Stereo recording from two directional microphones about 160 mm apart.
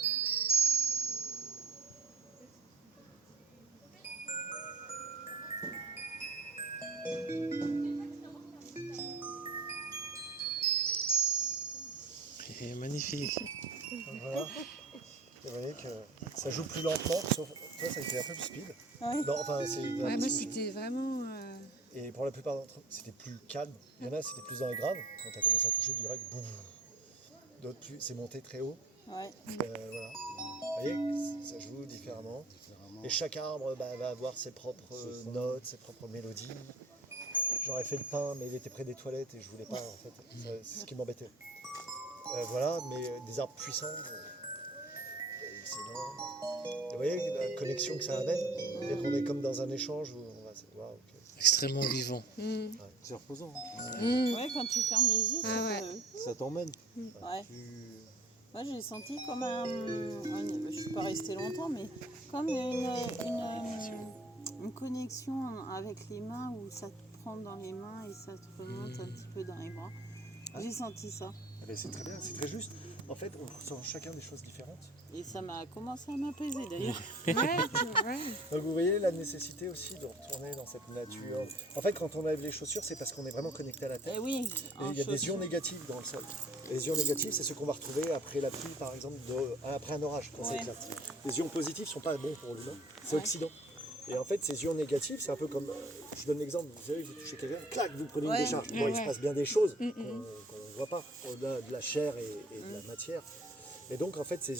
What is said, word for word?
Et magnifique. Voilà. Vous voyez que ça joue plus lentement, sauf toi ça a été un peu plus speed. Oui. Non, enfin, c'est ouais, moi c'était vraiment... Euh... Et pour la plupart d'entre eux, c'était plus calme. Il y en a, c'était plus dans les graves. Quand tu as commencé à toucher direct, boum. D'autres, c'est monté très haut. Ouais. Euh, voilà. Vous voyez, ça joue différemment. différemment. Et chaque arbre bah, va avoir ses propres euh, notes, ses propres mélodies. J'aurais fait le pin, mais il était près des toilettes et je voulais pas, en fait. C'est ce qui m'embêtait. Euh, voilà, mais des arbres puissants, euh, c'est énorme. Et vous voyez la connexion que ça amène. C'est-à-dire qu'on est comme dans un échange où on va... Wow, okay. Extrêmement vivant. Mmh. Ouais. C'est reposant. Hein. Mmh. Ouais, quand tu fermes les yeux, ah, ça, ouais. peut... ça t'emmène. Mmh. Ouais. Tu... Moi, j'ai senti comme un... un... Je ne suis pas restée longtemps, mais comme une, une, une connexion avec les mains où ça te prend dans les mains et ça te remonte mmh. un petit peu dans les bras. Ah. J'ai senti ça. Eh bien, c'est très bien, c'est très juste. En fait, on ressent chacun des choses différentes. Et ça m'a commencé à m'apaiser d'ailleurs. Ouais, ouais. Donc vous voyez la nécessité aussi de retourner dans cette nature. En fait, quand on lève les chaussures, c'est parce qu'on est vraiment connecté à la terre. Et oui. Et il y a des ions négatifs dans le sol. Et les ions négatifs, c'est ceux qu'on va retrouver après la pluie, par exemple, de, après un orage. Quand ouais. ça éclate. Les ions positifs ne sont pas bons pour l'humain, c'est ouais. oxydant. Et en fait, ces ions négatifs, c'est un peu comme, je donne l'exemple, vous savez, vous touchez quelqu'un, clac, vous prenez ouais. une décharge. Bon, ouais. il se passe bien des choses mm-hmm. qu'on ne voit pas, au-delà de la chair et, et de mm. la matière. Et donc, en fait, ces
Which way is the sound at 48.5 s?
25° left (ahead or behind).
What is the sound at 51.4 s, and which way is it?
Speech, 90° left.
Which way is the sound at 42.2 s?
5° left (ahead or behind).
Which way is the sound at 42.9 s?
10° left (ahead or behind).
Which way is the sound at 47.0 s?
10° left (ahead or behind).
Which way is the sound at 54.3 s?
35° left (ahead or behind).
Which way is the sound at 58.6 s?
35° left (ahead or behind).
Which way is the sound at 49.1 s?
10° left (ahead or behind).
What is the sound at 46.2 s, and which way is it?
Music, 20° right (ahead or behind).